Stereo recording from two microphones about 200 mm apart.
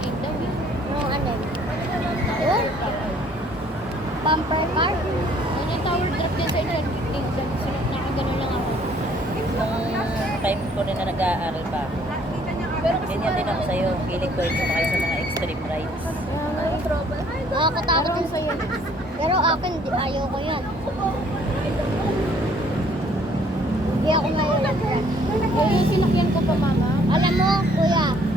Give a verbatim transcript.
Yung ano yun? Bumper car? Ano tower drop din sa inyo? Nakagano lang ako. Nung time ko rin na nag-aaral pa. Ganyan din ako sa'yo. Feeling ko yung sumakay sa mga extreme rides. Nakakatakot din sa'yo. Pero akin, ayaw ko yan. Hindi ako ngayon. Yung sinakyan ko pa, mama. Alam mo, kuya,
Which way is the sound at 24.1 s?
25° right (ahead or behind).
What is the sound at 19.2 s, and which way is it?
Speech, 25° right (ahead or behind).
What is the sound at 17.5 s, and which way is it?
Speech, 25° right (ahead or behind).